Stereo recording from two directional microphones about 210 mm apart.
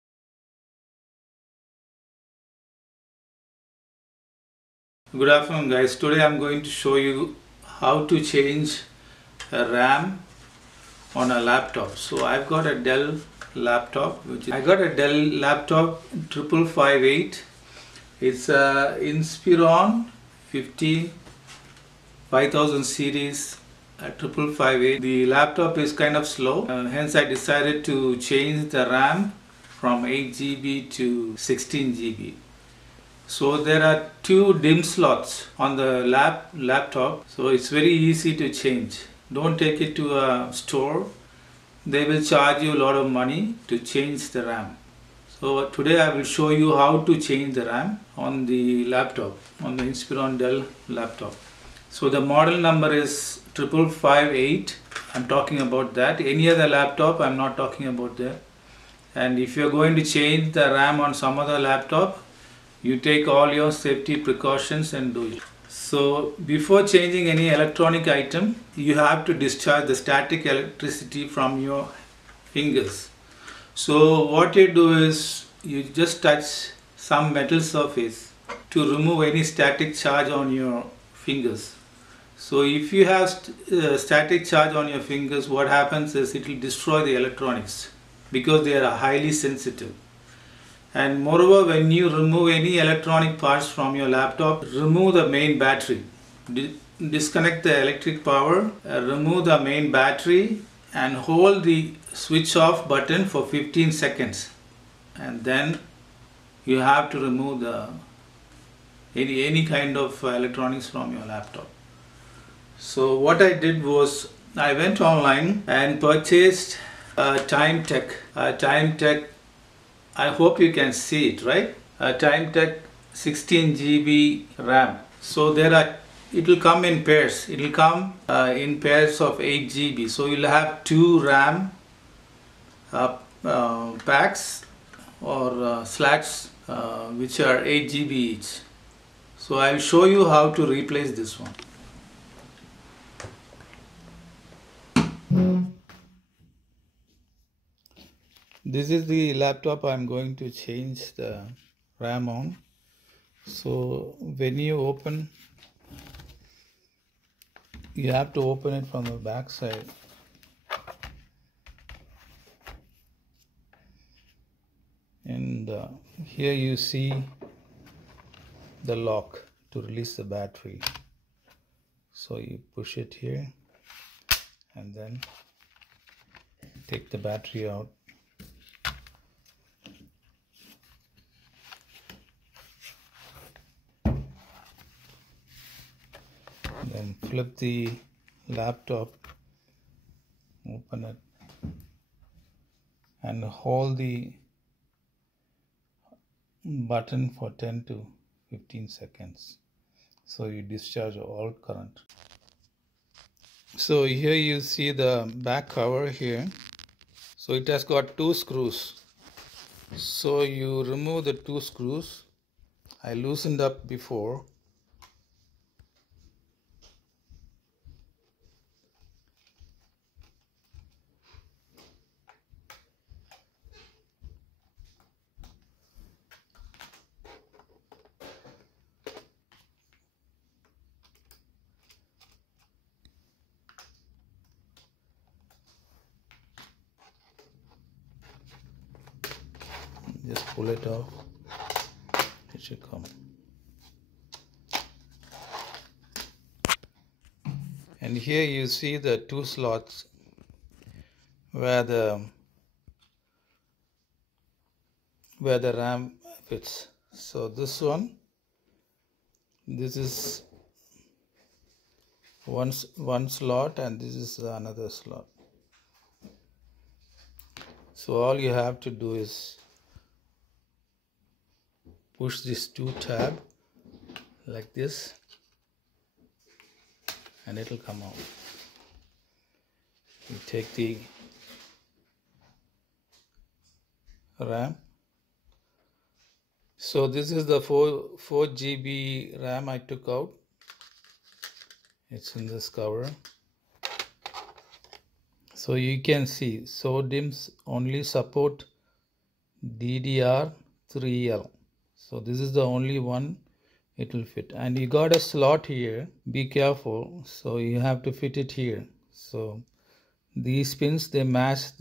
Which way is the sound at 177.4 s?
10° right (ahead or behind).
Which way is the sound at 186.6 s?
5° right (ahead or behind).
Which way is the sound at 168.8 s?
10° right (ahead or behind).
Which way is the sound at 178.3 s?
Centre (ahead or behind).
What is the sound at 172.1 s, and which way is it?
Speech, 10° right (ahead or behind).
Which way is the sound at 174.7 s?
10° right (ahead or behind).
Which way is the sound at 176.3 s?
5° right (ahead or behind).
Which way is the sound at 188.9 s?
15° right (ahead or behind).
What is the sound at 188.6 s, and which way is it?
Speech, 30° right (ahead or behind).